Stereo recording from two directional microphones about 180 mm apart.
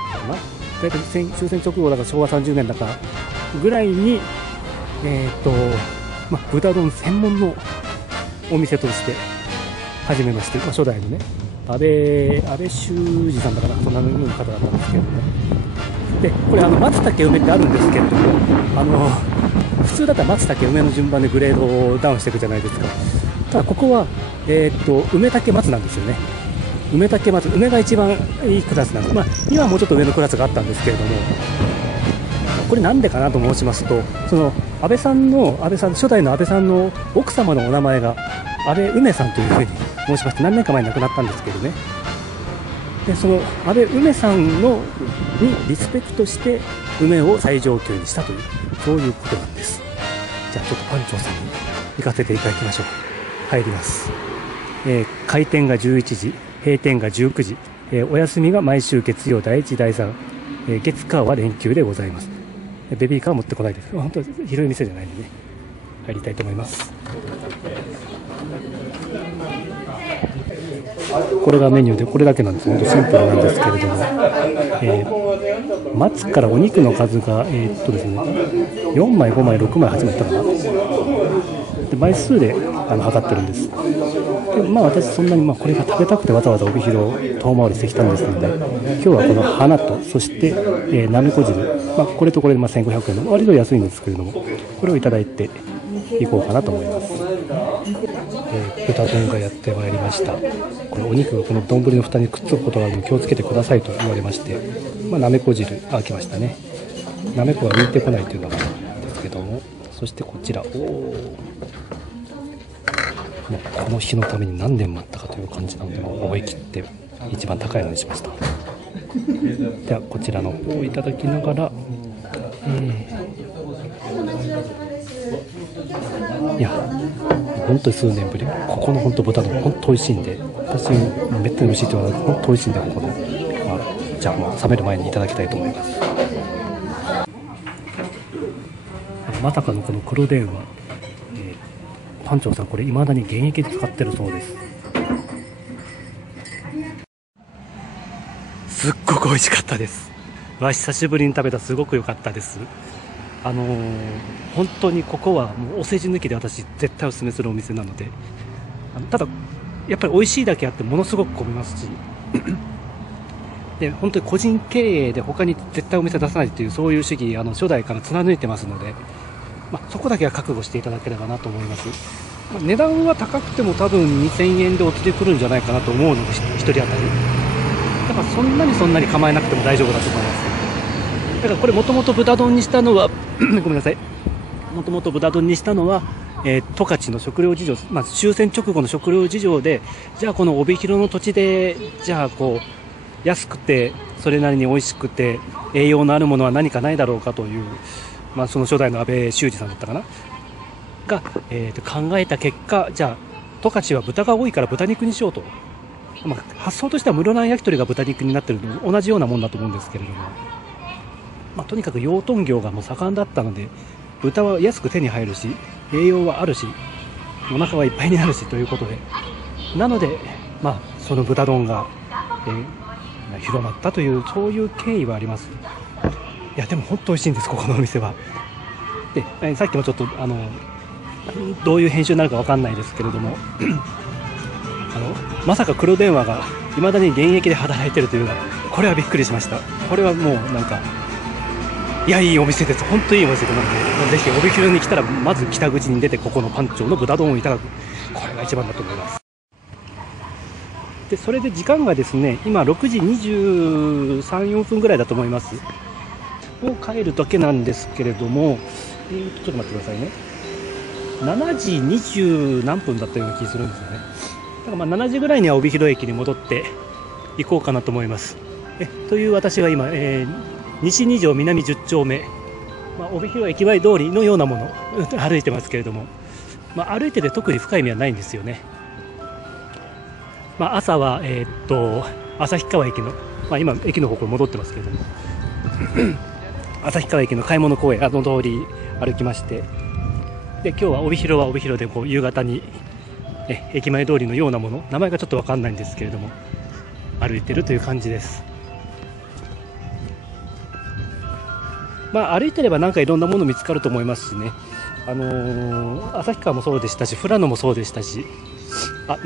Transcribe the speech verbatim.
まあ、大体終戦直後だからしょうわさんじゅうねんだかぐらいに、えー、っと、まあ、豚丼専門のお店として始めまして、まあ、初代のね、安倍、安倍修二さんだから、そんなような方だったんですけどね。で、これ、あの松茸梅ってあるんですけれども、あの普通だったら松茸梅の順番でグレードをダウンしていくじゃないですか。ただ、ここは、えー、っと梅茸松なんですよね。梅茸松、梅が一番いいクラスなんです。まあ、今はもうちょっと上のクラスがあったんですけれども、これなんでかなと申しますと、その安倍さんの、安倍さん、初代の安倍さんの奥様のお名前が安倍梅さんというふうに申しまして、何年か前に亡くなったんですけどね。で、その安倍梅さんのにリスペクトして梅を最上級にしたという、そういうことなんです。じゃあちょっとパンチョさんに行かせていただきましょう。入ります。えー、開店がじゅういちじ、閉店がじゅうくじ、えー、お休みが毎週月曜だいいちだいさん、えー、月火は連休でございます。ベビーカー持ってこないです。本当は広い店じゃないんでね、入りたいと思います。これがメニューで、これだけなんです。本当シンプルなんですけれども、えー、松からお肉の数が、えー、っとですね、よんまい、ごまい、ろくまい、はちまいいったかな。で枚数であの測ってるんです。で、まあ、私そんなに、まあ、これが食べたくてわざわざ帯広を遠回りしてきたんですので、今日はこの花と、そして、えー、なめこ汁、まあ、これとこれでまあせんごひゃくえんの割と安いんですけれども、これをいただいていこうかなと思います。えー、豚丼がやってまいりました。これお肉がこの丼の蓋にくっつくことがあるので気をつけてくださいと言われまして、まあ、なめこ汁、あ、来ましたね。なめこが浮いてこないというのがですけども、そしてこちら、おー、もうこの日のために何年待ったかという感じなので、思い切って一番高いのにしました。ではこちらの方をいただきながら、えー、いや本当に数年ぶり、ここの本当豚丼本当美味しいんで、私めったに美味しいと言わない本当美味しいんで、ここの、まあ、じゃあもう冷める前にいただきたいと思います。まさかのこの黒電話、えー、パンチョさんこれ未だに現役で使ってるそうです。すっごく美味しかったです。まあ、久しぶりに食べた、すごく良かったです。あのー、本当にここはもうお世辞抜きで私絶対おすすめするお店なので、あのただやっぱり美味しいだけあってものすごく混みますしで本当に個人経営で他に絶対お店出さないというそういう主義、あの初代から貫いてますので、 まあ、そこだけは覚悟していただければなと思います。まあ、値段は高くても多分にせんえんで落ちてくるんじゃないかなと思うので、ひとり当たりだからそんなにそんなに構えなくても大丈夫だと思います。だからこれもともと豚丼にしたのはごめんなさい、もともと豚丼にしたのはえー、十勝の食料事情、まあ、終戦直後の食料事情で、じゃあこの帯広の土地でじゃあこう安くてそれなりに美味しくて栄養のあるものは何かないだろうかという、まあ、その初代の安倍修司さんだったかなが、えー、と考えた結果、じゃあ十勝は豚が多いから豚肉にしようと、まあ、発想としては室蘭焼き鳥が豚肉になっているのと同じようなもんだと思うんですけれども、まあ、とにかく養豚業がもう盛んだったので、豚は安く手に入るし栄養はあるしお腹はいっぱいになるしということで、なので、まあ、その豚丼が、えー、広まったというそういう経緯はあります。いやでも本当美味しいんです、ここのお店は。で、えー、さっきもちょっとあのどういう編集になるか分かんないですけれどもあのまさか黒電話がいまだに現役で働いているというのは、これはびっくりしました。これはもうなんかいやいいお店です、本当にいいお店なので、ぜひ帯広に来たらまず北口に出てここのパンチョの豚丼をいただく、これが一番だと思います。でそれで時間がですね、今ろくじにじゅうさん、よんぷんぐらいだと思います。もう帰るだけなんですけれども、えー、ちょっと待ってくださいね。しちじにじゅうなんぷんだったような気がするんですよね。だからまあしちじぐらいには帯広駅に戻って行こうかなと思います。えという私は今、えー西に条南じゅっ丁目、まあ、帯広駅前通りのようなもの歩いてますけれども、まあ、歩いてて特に深い意味はないんですよね。まあ、朝は、えー、っと旭川駅の、まあ、今駅の方向に戻ってますけれども旭川駅の買い物公園、あの通り歩きまして、で今日は帯広は帯広でこう夕方にえ駅前通りのようなもの、名前がちょっと分かんないんですけれども歩いてるという感じです。まあ、歩いてればなんかいろんなもの見つかると思いますしね、あのー、旭川もそうでしたし富良野もそうでしたし、あ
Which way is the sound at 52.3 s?
20° right (ahead or behind).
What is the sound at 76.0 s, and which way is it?
A man's voice, 10° right (ahead or behind).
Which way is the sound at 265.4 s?
15° right (ahead or behind).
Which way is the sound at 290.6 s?
5° left (ahead or behind).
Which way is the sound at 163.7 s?
Centre (ahead or behind).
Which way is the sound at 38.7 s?
5° right (ahead or behind).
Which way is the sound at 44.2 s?
10° right (ahead or behind).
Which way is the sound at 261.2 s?
Centre (ahead or behind).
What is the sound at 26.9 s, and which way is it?
Speech, 20° right (ahead or behind).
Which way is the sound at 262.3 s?
Centre (ahead or behind).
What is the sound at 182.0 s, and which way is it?
Speech, centre (ahead or behind).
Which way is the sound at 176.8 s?
50° left (ahead or behind).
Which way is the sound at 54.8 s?
10° right (ahead or behind).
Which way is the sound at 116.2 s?
5° right (ahead or behind).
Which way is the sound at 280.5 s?
10° right (ahead or behind).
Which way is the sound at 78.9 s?
10° right (ahead or behind).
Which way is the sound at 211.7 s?
Centre (ahead or behind).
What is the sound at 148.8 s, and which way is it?
Speech, centre (ahead or behind).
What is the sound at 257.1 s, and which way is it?
Speech, 5° right (ahead or behind).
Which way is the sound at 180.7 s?
55° left (ahead or behind).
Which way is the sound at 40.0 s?
Centre (ahead or behind).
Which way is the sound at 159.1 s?
Centre (ahead or behind).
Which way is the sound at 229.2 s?
5° right (ahead or behind).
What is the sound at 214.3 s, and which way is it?
Speech, 5° right (ahead or behind).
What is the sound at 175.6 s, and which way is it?
Speech, 35° left (ahead or behind).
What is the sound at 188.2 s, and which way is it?
Speech, 5° right (ahead or behind).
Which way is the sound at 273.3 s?
5° right (ahead or behind).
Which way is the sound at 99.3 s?
Centre (ahead or behind).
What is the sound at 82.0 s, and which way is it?
A man's voice, 10° right (ahead or behind).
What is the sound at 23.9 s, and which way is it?
Speech, 20° right (ahead or behind).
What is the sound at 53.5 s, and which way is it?
Speech, 15° right (ahead or behind).